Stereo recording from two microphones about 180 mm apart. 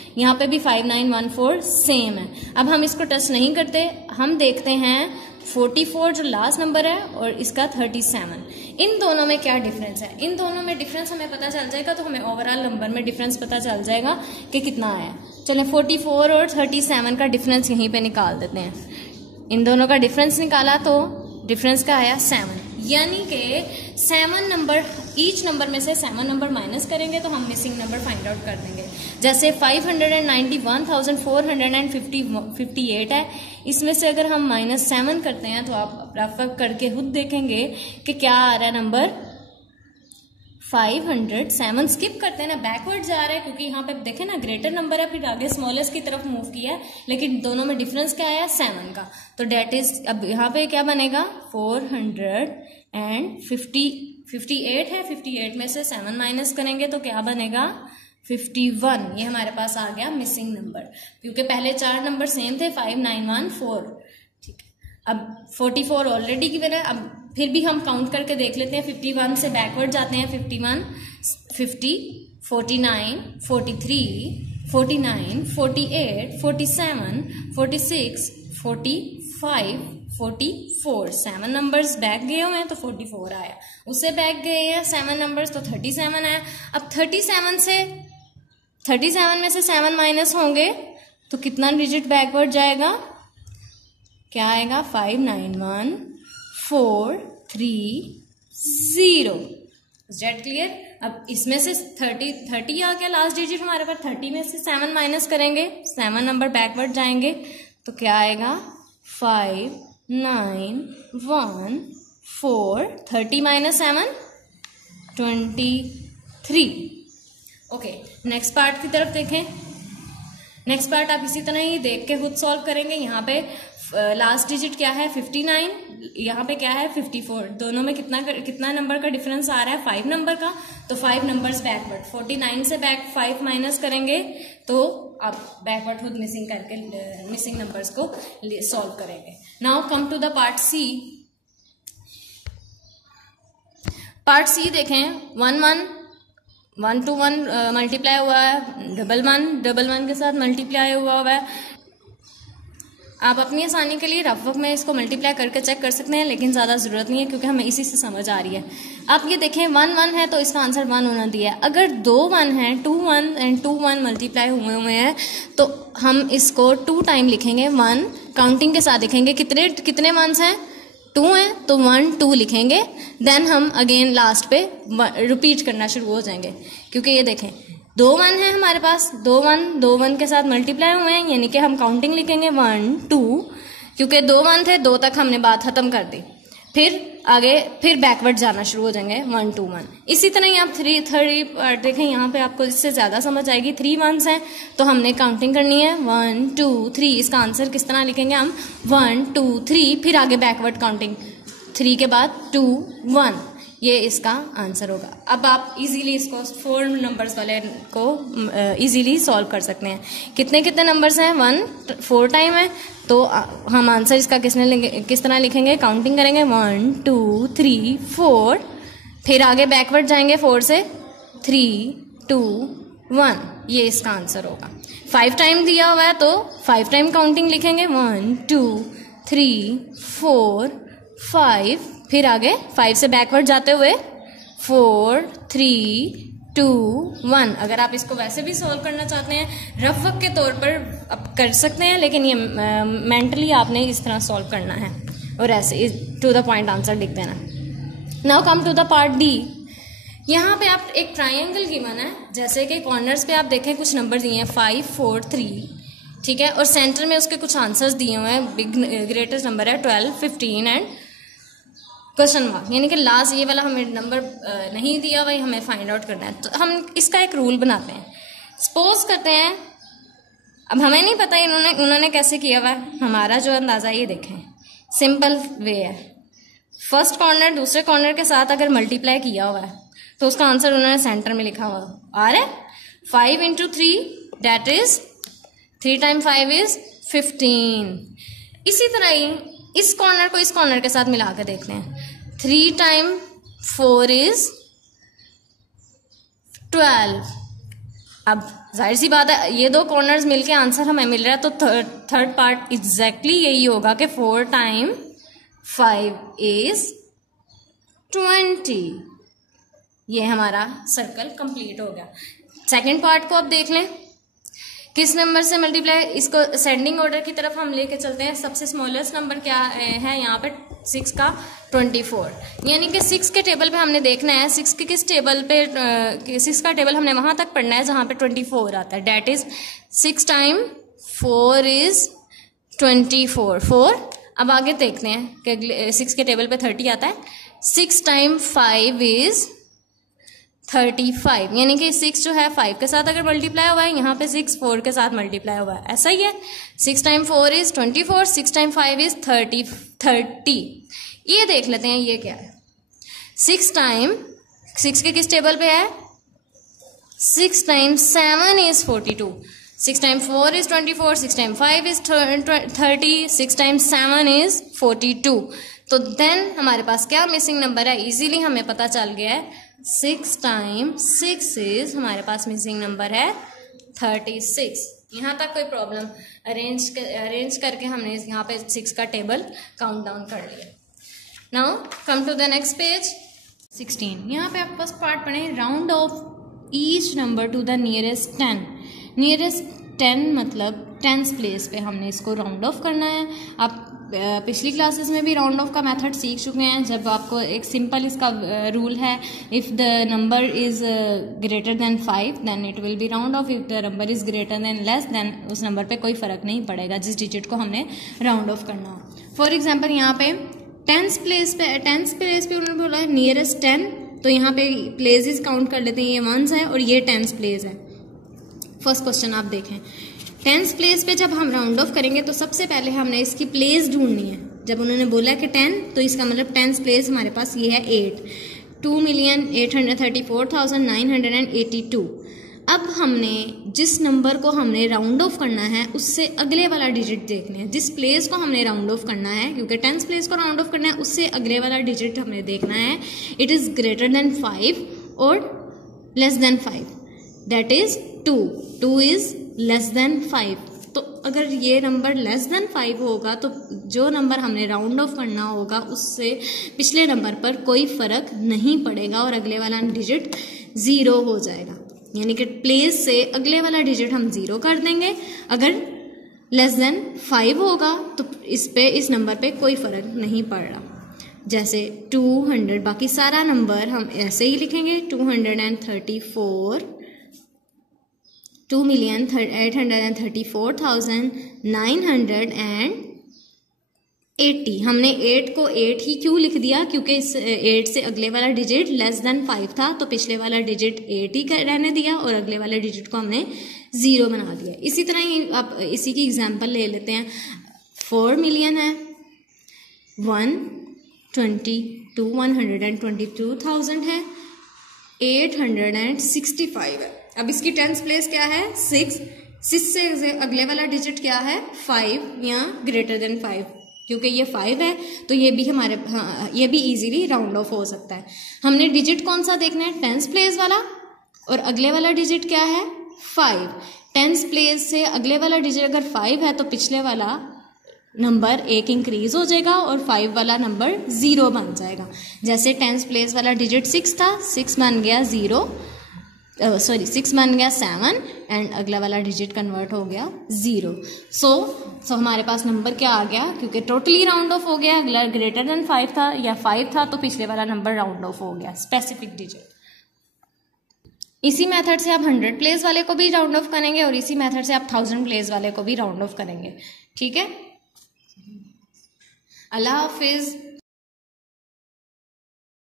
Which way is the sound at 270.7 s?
45° right (ahead or behind).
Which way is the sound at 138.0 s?
45° right (ahead or behind).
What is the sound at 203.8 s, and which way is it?
A woman's voice, 45° right (ahead or behind).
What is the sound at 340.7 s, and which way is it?
A woman's voice, 55° right (ahead or behind).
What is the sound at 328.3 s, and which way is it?
A woman's voice, 55° right (ahead or behind).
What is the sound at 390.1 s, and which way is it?
A woman's voice, 35° right (ahead or behind).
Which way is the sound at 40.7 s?
35° right (ahead or behind).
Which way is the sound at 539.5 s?
30° right (ahead or behind).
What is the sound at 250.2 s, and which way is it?
A woman's voice, 55° right (ahead or behind).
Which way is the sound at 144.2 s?
55° right (ahead or behind).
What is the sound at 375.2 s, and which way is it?
A woman's voice, 60° right (ahead or behind).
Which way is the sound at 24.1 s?
45° right (ahead or behind).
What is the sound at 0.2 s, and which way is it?
A woman's voice, 35° right (ahead or behind).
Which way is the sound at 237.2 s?
50° right (ahead or behind).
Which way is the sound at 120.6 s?
45° right (ahead or behind).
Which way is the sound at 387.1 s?
35° right (ahead or behind).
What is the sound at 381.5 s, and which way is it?
A woman's voice, 55° right (ahead or behind).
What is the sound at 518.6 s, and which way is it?
A woman's voice, 30° right (ahead or behind).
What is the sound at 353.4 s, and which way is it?
A woman's voice, 55° right (ahead or behind).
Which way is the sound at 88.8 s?
40° right (ahead or behind).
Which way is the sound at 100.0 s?
45° right (ahead or behind).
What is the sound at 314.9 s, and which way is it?
A woman's voice, 50° right (ahead or behind).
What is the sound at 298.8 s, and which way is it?
A woman's voice, 50° right (ahead or behind).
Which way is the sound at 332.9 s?
60° right (ahead or behind).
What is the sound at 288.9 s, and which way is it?
A woman's voice, 60° right (ahead or behind).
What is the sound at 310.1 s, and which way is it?
A woman's voice, 50° right (ahead or behind).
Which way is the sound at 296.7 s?
55° right (ahead or behind).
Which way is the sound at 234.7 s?
45° right (ahead or behind).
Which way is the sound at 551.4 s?
40° right (ahead or behind).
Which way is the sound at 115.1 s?
35° right (ahead or behind).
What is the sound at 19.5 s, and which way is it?
A woman's voice, 45° right (ahead or behind).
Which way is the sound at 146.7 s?
50° right (ahead or behind).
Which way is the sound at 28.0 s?
45° right (ahead or behind).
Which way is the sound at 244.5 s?
60° right (ahead or behind).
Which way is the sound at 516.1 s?
35° right (ahead or behind).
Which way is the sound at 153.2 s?
55° right (ahead or behind).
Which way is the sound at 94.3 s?
40° right (ahead or behind).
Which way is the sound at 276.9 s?
45° right (ahead or behind).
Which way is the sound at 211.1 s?
50° right (ahead or behind).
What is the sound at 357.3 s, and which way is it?
A woman's voice, 45° right (ahead or behind).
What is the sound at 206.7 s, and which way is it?
A woman's voice, 55° right (ahead or behind).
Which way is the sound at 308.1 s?
45° right (ahead or behind).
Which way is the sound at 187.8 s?
45° right (ahead or behind).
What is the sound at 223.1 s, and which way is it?
A woman's voice, 55° right (ahead or behind).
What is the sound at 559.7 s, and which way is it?
A woman's voice, 45° right (ahead or behind).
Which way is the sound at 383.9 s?
40° right (ahead or behind).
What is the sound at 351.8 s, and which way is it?
A woman's voice, 60° right (ahead or behind).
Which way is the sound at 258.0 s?
55° right (ahead or behind).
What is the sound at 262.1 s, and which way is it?
A woman's voice, 45° right (ahead or behind).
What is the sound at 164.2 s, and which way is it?
A woman's voice, 50° right (ahead or behind).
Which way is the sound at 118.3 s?
45° right (ahead or behind).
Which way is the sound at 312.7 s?
55° right (ahead or behind).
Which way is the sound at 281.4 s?
45° right (ahead or behind).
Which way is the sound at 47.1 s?
35° right (ahead or behind).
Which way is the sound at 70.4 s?
45° right (ahead or behind).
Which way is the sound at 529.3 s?
25° right (ahead or behind).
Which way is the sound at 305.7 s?
50° right (ahead or behind).